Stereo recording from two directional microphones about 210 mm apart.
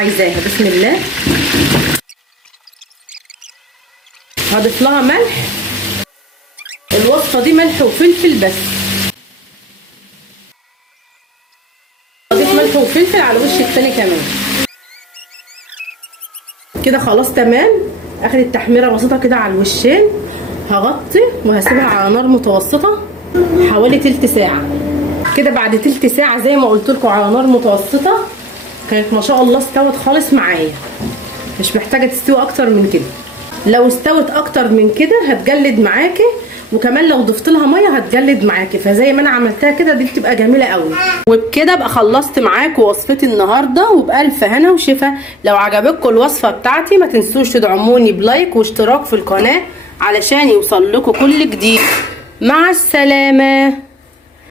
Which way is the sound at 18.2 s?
50° right (ahead or behind).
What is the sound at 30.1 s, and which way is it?
Speech, 55° right (ahead or behind).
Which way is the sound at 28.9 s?
45° right (ahead or behind).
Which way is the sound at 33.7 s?
40° right (ahead or behind).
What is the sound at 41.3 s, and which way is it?
A woman's voice, centre (ahead or behind).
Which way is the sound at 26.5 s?
15° right (ahead or behind).